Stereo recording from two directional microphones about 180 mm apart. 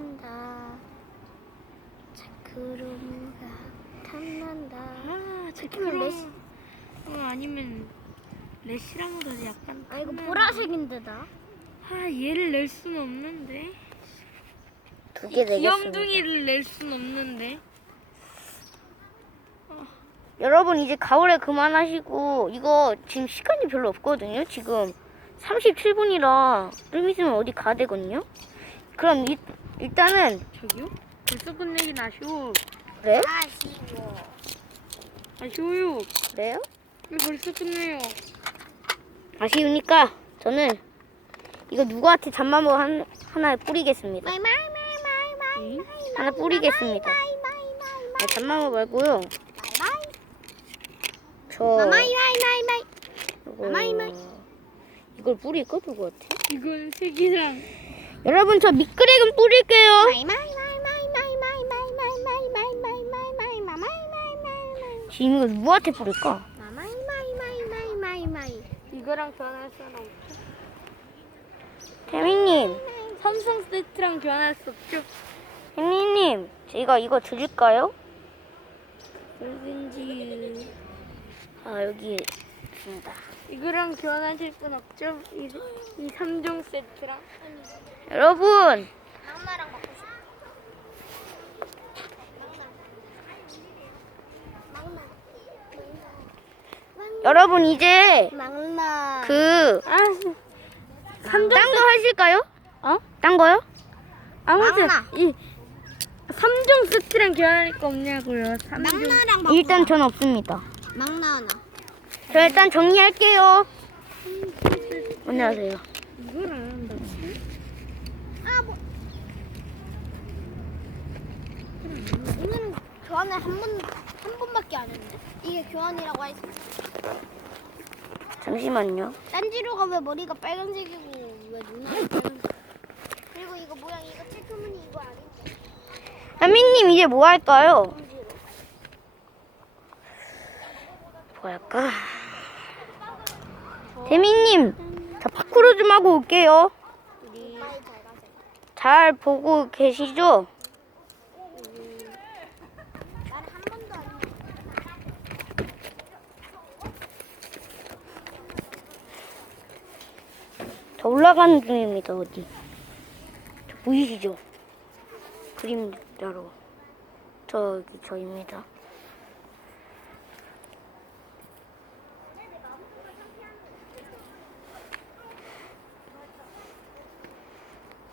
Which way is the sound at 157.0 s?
55° right (ahead or behind).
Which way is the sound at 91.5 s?
30° right (ahead or behind).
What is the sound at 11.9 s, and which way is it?
Speech, 45° left (ahead or behind).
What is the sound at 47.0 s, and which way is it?
Child singing, 15° left (ahead or behind).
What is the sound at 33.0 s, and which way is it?
Speech, 15° right (ahead or behind).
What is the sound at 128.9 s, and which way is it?
Speech, 5° left (ahead or behind).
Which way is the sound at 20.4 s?
15° right (ahead or behind).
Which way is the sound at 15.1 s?
20° right (ahead or behind).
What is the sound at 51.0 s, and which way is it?
Camera, 45° right (ahead or behind).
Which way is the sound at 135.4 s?
60° right (ahead or behind).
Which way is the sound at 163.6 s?
5° left (ahead or behind).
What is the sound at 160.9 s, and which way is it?
Speech, 5° right (ahead or behind).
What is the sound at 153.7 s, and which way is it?
Clip-clop, 60° right (ahead or behind).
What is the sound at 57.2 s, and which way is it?
Speech, 35° left (ahead or behind).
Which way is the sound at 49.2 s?
45° right (ahead or behind).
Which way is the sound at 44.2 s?
20° left (ahead or behind).